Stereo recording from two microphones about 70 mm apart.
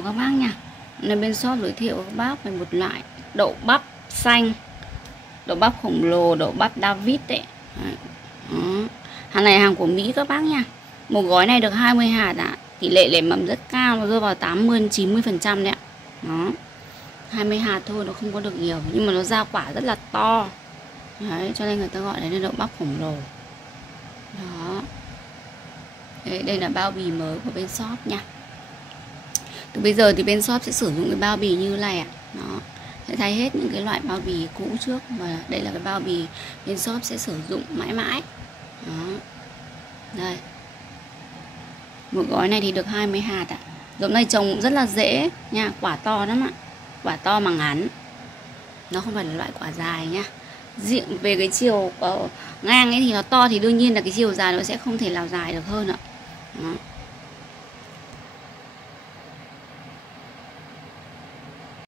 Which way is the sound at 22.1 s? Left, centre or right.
Centre.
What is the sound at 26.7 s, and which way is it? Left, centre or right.
Speech, centre.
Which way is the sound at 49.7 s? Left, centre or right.
Centre.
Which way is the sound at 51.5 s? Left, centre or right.
Left.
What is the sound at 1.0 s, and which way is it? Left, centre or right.
Speech, centre.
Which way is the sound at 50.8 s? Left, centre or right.
Centre.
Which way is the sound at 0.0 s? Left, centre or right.
Centre.